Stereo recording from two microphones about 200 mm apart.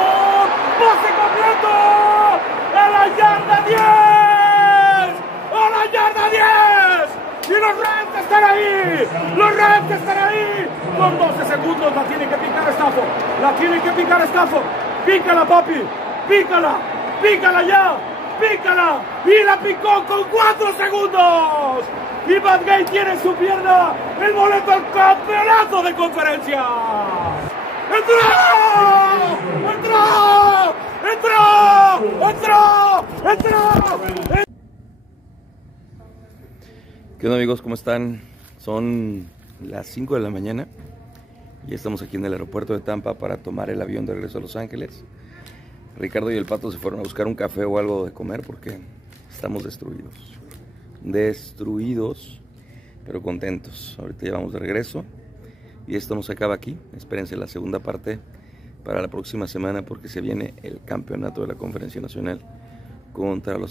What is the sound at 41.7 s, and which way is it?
A man's voice, centre (ahead or behind).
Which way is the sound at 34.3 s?
55° left (ahead or behind).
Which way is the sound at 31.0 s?
10° left (ahead or behind).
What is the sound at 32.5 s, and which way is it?
Speech, 15° left (ahead or behind).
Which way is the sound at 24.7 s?
10° left (ahead or behind).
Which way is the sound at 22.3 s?
Centre (ahead or behind).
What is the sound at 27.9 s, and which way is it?
Speech, 5° left (ahead or behind).